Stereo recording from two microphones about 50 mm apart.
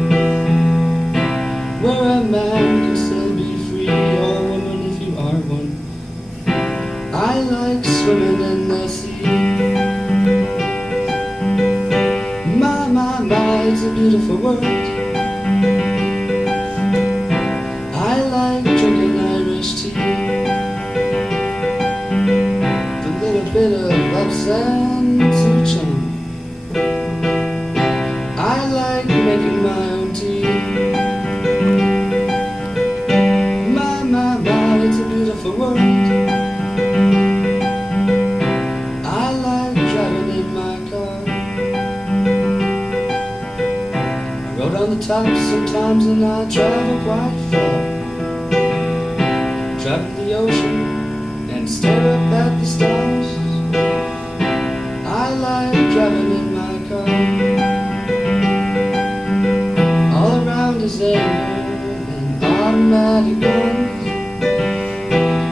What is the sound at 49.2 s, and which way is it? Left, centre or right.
Music, centre.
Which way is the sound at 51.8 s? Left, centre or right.
Centre.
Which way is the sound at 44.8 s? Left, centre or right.
Centre.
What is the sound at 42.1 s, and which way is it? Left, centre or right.
Music, centre.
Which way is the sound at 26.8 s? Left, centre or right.
Centre.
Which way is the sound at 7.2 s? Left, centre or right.
Centre.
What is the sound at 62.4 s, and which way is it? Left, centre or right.
Music, centre.